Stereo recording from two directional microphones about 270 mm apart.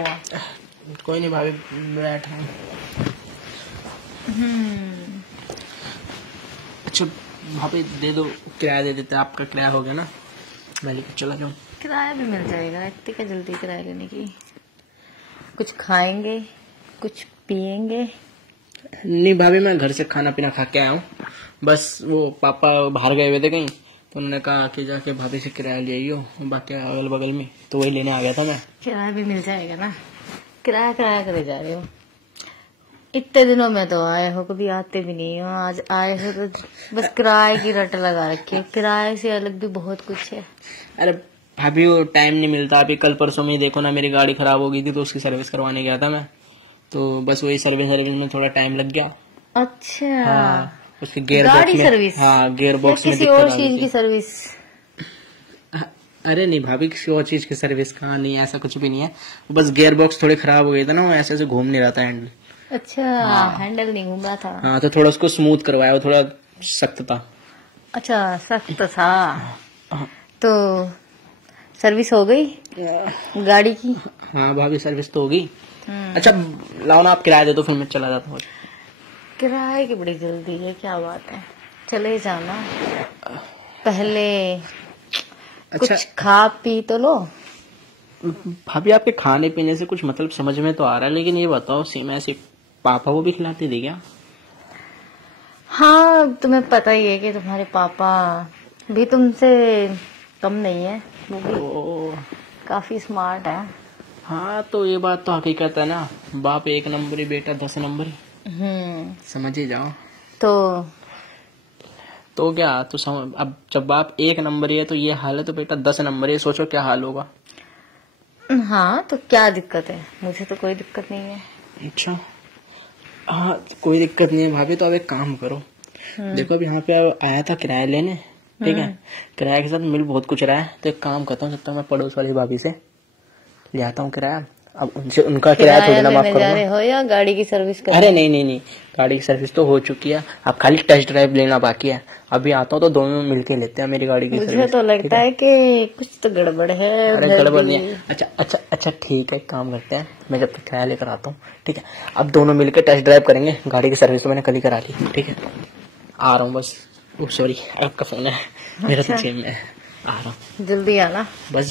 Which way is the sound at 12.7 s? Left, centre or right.
Left.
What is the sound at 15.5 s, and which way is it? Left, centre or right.
A woman's voice, centre.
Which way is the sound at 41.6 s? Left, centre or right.
Right.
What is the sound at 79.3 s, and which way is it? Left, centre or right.
Speech, left.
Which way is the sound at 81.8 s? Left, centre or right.
Centre.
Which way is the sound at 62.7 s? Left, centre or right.
Centre.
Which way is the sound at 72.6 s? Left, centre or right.
Right.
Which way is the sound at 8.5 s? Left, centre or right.
Right.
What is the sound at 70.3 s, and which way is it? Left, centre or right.
Speech, centre.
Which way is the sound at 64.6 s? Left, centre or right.
Right.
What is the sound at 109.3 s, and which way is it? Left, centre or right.
Speech, right.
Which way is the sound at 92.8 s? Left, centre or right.
Right.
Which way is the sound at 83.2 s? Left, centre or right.
Centre.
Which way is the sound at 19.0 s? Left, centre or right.
Right.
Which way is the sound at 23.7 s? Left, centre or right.
Right.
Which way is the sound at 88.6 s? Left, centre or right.
Centre.